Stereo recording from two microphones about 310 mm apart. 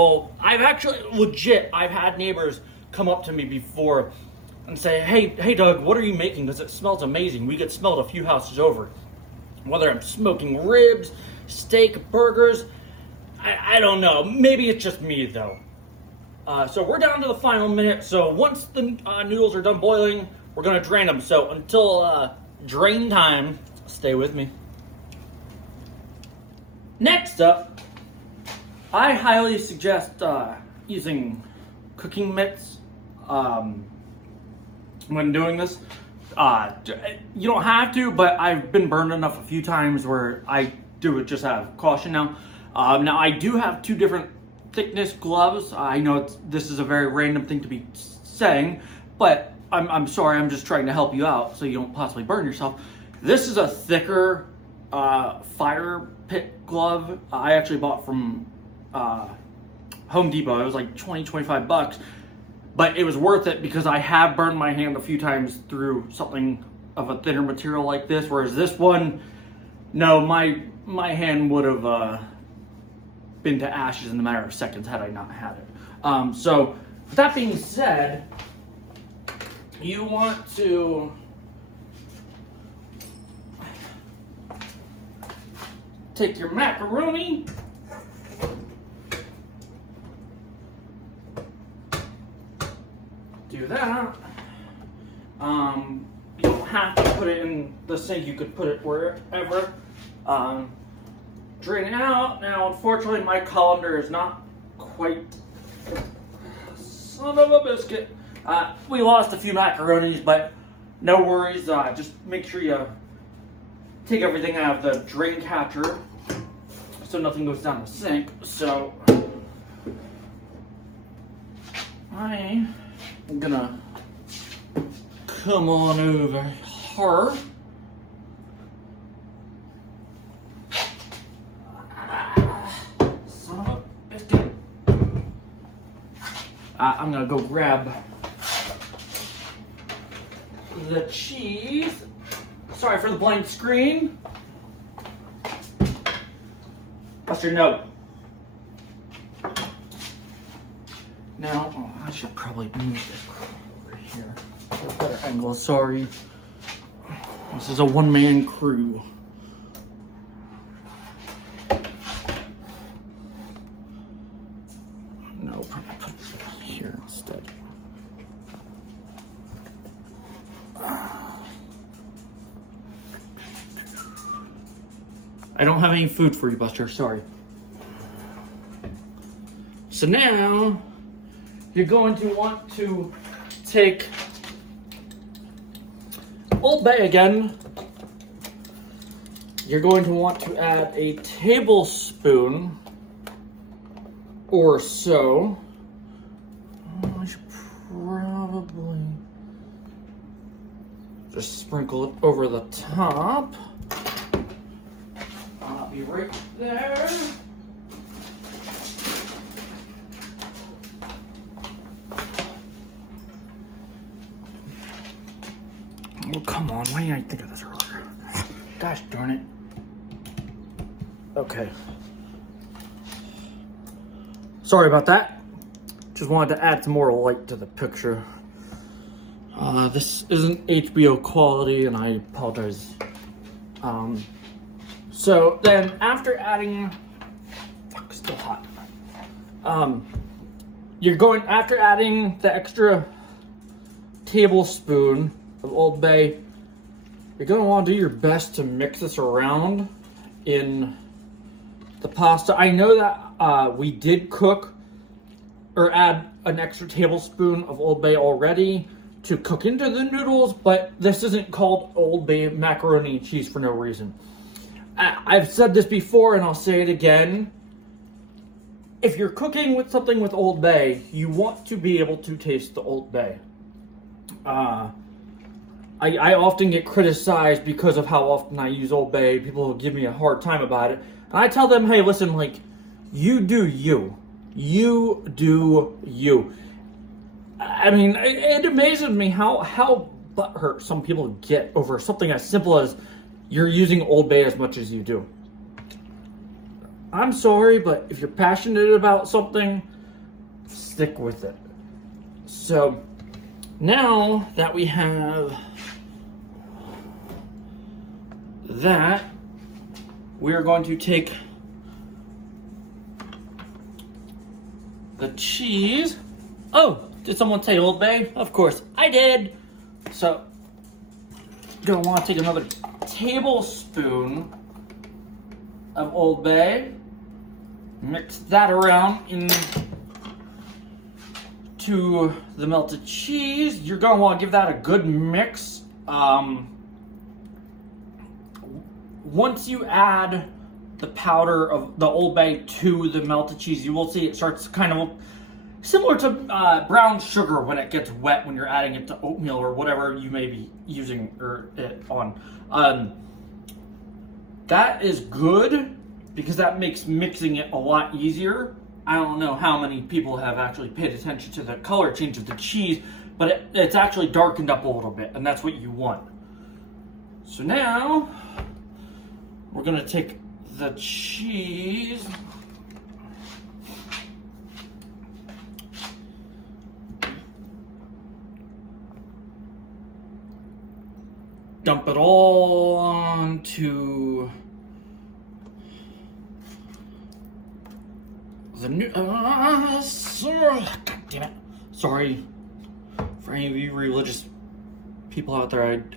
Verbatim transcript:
Well, I've actually, legit, I've had neighbors come up to me before and say, hey, hey Doug, what are you making? Because it smells amazing. We get smelled a few houses over. Whether I'm smoking ribs, steak, burgers, I, I don't know. Maybe it's just me though. Uh, so we're down to the final minute. So once the uh, noodles are done boiling, we're gonna drain them. So until uh, drain time, stay with me. Next up, I highly suggest uh, using cooking mitts um, when doing this. Uh, you don't have to, but I've been burned enough a few times where I do it just out of caution now. Um, now I do have two different thickness gloves. I know it's, this is a very random thing to be saying, but I'm, I'm sorry, I'm just trying to help you out so you don't possibly burn yourself. This is a thicker uh, fire pit glove I actually bought from uh, Home Depot. It was like twenty, twenty-five bucks, but it was worth it because I have burned my hand a few times through something of a thinner material like this, whereas this one, no, my my hand would have uh, been to ashes in a matter of seconds had I not had it. Um, so with that being said, you want to take your macaroni, do that. Um, you don't have to put it in the sink, you could put it wherever. Um, drain it out. Now, unfortunately, my colander is not quite, son of a biscuit. Uh, we lost a few macaronis, but no worries. Uh, just make sure you take everything out of the drain catcher so nothing goes down the sink. So I am gonna come on over here. Son of a biscuit. Uh, I'm gonna go grab the cheese. Sorry for the blank screen. What's your note? Now, oh, I should probably move this over here. A better angle, sorry. This is a one-man crew. No, probably put it here instead. I don't have any food for you, Buster, sorry. So now, you're going to want to take Old Bay again. You're going to want to add a tablespoon or so. I should probably Just sprinkle it over the top. I'll be right there. Oh, come on. Why didn't I think of this earlier? Gosh darn it. Okay. Sorry about that. Just wanted to add some more light to the picture. Uh, this isn't H B O quality, and I apologize. Um, so then after adding, fuck, still hot. Um, you're going, after adding the extra tablespoon of Old Bay, you're going to want to do your best to mix this around in the pasta. I know that uh, we did cook or add an extra tablespoon of Old Bay already to cook into the noodles, but this isn't called Old Bay macaroni and cheese for no reason. I, I've said this before and I'll say it again. If you're cooking with something with Old Bay, you want to be able to taste the Old Bay. Uh, I, I often get criticized because of how often I use Old Bay. People will give me a hard time about it. And I tell them, hey, listen, like, you do you. You do you. I mean, it, it amazes me how, how butthurt some people get over something as simple as you're using Old Bay as much as you do. I'm sorry, but if you're passionate about something, stick with it. So, now that we have that, we are going to take the cheese. Oh, did someone say Old Bay? Of course, I did. So, you're gonna want to take another tablespoon of Old Bay, mix that around into the melted cheese. You're gonna want to give that a good mix. Um, once you add the powder of the Old Bay to the melted cheese, you will see it starts kind of similar to uh, brown sugar when it gets wet when you're adding it to oatmeal or whatever you may be using or it on. Um, that is good because that makes mixing it a lot easier. I don't know how many people have actually paid attention to the color change of the cheese, but it, it's actually darkened up a little bit, and that's what you want. So now we're gonna take the cheese, dump it all onto the new. Uh, sorry, God damn it! Sorry for any of you religious people out there. I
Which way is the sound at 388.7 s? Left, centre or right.
Right.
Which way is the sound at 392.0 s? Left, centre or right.
Right.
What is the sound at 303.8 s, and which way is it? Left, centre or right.
Speech, centre.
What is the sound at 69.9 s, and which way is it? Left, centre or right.
Speech, centre.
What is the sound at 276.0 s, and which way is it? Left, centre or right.
Speech, centre.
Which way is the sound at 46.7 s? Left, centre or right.
Centre.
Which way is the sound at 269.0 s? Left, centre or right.
Centre.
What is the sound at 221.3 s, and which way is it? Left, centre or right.
A man's voice, centre.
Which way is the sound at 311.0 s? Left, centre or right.
Right.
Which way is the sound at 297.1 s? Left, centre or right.
Centre.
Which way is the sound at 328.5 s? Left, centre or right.
Centre.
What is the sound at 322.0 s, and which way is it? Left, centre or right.
Speech, centre.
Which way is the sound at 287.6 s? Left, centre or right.
Centre.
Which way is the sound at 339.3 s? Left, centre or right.
Centre.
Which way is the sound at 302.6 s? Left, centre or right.
Centre.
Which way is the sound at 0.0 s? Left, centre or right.
Right.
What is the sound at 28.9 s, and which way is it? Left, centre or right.
Speech, centre.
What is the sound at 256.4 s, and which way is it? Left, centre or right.
Speech, centre.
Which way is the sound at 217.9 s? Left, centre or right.
Centre.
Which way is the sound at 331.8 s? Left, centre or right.
Centre.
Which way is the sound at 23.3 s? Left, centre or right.
Right.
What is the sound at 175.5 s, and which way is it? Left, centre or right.
Speech, right.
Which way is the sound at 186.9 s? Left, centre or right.
Centre.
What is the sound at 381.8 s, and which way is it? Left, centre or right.
Mantra, right.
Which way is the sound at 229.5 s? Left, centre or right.
Right.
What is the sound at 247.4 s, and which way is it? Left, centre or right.
Speech, centre.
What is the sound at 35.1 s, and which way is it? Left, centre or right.
Speech, centre.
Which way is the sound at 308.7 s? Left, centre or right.
Right.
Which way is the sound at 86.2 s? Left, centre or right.
Centre.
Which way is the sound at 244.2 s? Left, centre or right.
Centre.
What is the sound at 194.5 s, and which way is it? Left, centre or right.
Speech, centre.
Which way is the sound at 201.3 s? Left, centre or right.
Centre.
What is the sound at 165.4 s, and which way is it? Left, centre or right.
Dog, centre.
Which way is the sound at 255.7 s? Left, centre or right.
Centre.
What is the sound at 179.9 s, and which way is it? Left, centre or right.
Speech, right.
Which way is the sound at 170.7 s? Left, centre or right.
Centre.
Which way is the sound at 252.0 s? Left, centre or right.
Centre.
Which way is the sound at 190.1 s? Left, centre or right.
Centre.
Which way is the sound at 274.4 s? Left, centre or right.
Centre.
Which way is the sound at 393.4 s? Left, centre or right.
Right.